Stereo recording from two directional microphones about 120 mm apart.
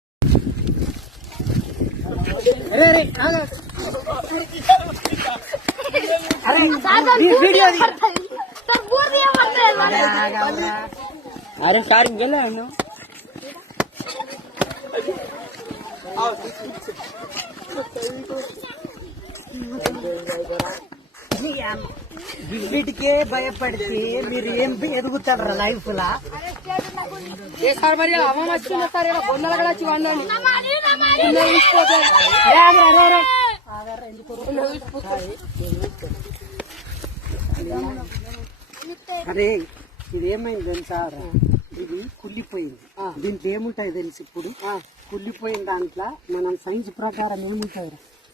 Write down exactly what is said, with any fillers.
अरे स्टार्ट गेला ना వీటికే భయపడితే మీరు ఏం ఎదుగుతారు లైఫ్ లా సార్ మరి అమ్మ వచ్చింది సార్ ఇలా బొందలు కూడా వచ్చి వండండి అరే ఇదేమైంది తెలుసా ఇది కుళ్ళిపోయింది దీంట్లో ఏముంటాయి తెలుసు ఇప్పుడు కుళ్ళిపోయిన దాంట్లో మనం సైన్స్ ప్రకారం ఏముంటాయి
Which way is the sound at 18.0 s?
25° left (ahead or behind).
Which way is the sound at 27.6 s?
55° left (ahead or behind).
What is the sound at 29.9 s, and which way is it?
A child's voice, 55° left (ahead or behind).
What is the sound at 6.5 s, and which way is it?
A child's voice, 25° left (ahead or behind).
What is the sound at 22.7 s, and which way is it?
Speech, 25° left (ahead or behind).